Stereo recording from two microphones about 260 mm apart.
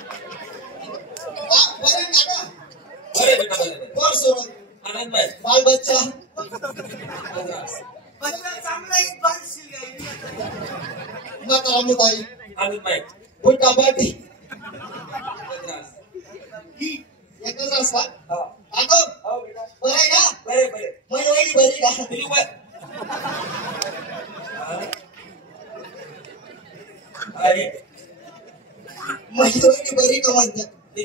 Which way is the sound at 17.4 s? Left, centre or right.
Centre.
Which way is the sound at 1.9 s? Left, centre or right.
Centre.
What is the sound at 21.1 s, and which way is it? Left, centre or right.
A man's voice, centre.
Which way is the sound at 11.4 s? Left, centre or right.
Centre.